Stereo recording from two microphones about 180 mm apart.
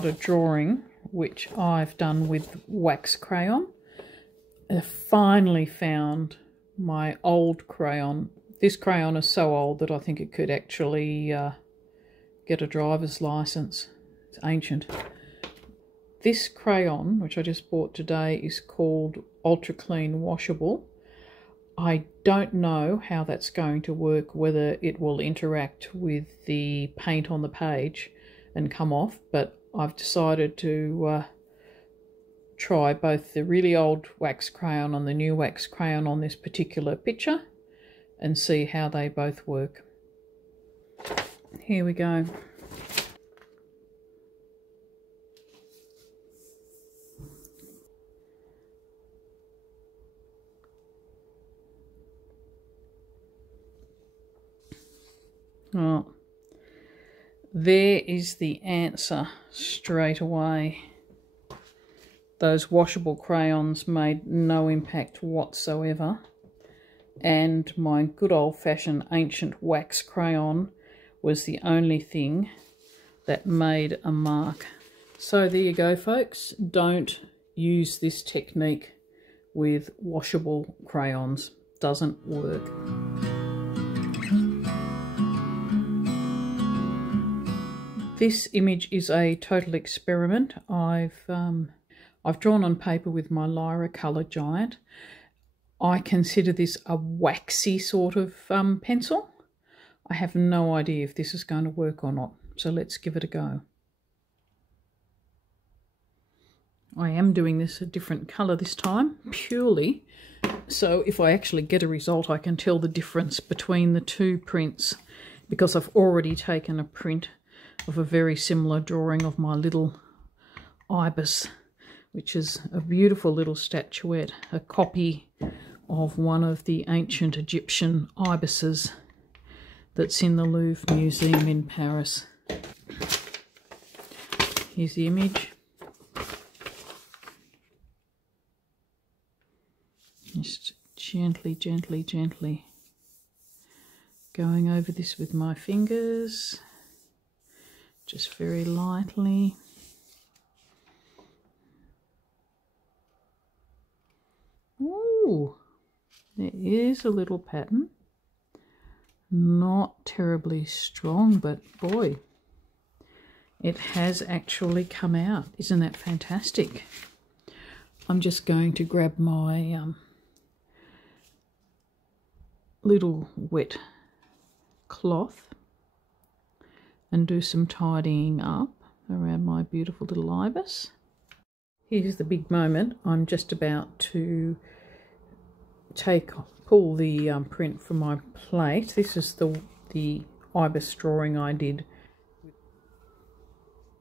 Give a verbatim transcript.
a drawing which I've done with wax crayon. I finally found my old crayon. This crayon is so old that I think it could actually uh, get a driver's license. It's ancient. This crayon, which I just bought today, is called Ultra Clean Washable. I don't know how that's going to work, whether it will interact with the paint on the page and come off, but I've decided to uh, try both the really old wax crayon and the new wax crayon on this particular picture and see how they both work. Here we go. Oh, there is the answer straight away. Those washable crayons made no impact whatsoever, and my good old-fashioned ancient wax crayon was the only thing that made a mark. So there you go, folks. Don't use this technique with washable crayons. Doesn't work. This image is a total experiment. I've um, I've drawn on paper with my Lyra Colour Giant. I consider this a waxy sort of um, pencil. I have no idea if this is going to work or not, so let's give it a go. I am doing this a different colour this time, purely so if I actually get a result I can tell the difference between the two prints, because I've already taken a print of a very similar drawing of my little ibis, which is a beautiful little statuette, a copy of one of the ancient Egyptian ibises that's in the Louvre Museum in Paris. Here's the image. Just gently, gently, gently going over this with my fingers. Just very lightly. Ooh, there is a little pattern. Not terribly strong, but boy, it has actually come out. Isn't that fantastic? I'm just going to grab my um, little wet cloth and do some tidying up around my beautiful little ibis. Here's the big moment. I'm just about to take pull the um, print from my plate. This is the the ibis drawing I did.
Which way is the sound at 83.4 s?
Centre (ahead or behind).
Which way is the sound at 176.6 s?
Centre (ahead or behind).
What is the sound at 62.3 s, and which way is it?
Speech, 20° right (ahead or behind).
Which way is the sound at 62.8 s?
5° right (ahead or behind).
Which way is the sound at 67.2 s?
15° left (ahead or behind).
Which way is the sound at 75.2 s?
20° left (ahead or behind).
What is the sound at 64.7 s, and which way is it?
Speech, 15° left (ahead or behind).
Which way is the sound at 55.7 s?
Centre (ahead or behind).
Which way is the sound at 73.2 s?
5° right (ahead or behind).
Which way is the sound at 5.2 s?
5° left (ahead or behind).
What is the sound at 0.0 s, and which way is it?
Speech, 5° left (ahead or behind).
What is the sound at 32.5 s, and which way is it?
Speech, 5° left (ahead or behind).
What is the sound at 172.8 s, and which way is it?
Speech, centre (ahead or behind).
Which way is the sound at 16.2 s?
5° left (ahead or behind).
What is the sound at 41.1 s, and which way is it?
Speech, 5° left (ahead or behind).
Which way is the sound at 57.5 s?
Centre (ahead or behind).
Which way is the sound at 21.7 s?
5° left (ahead or behind).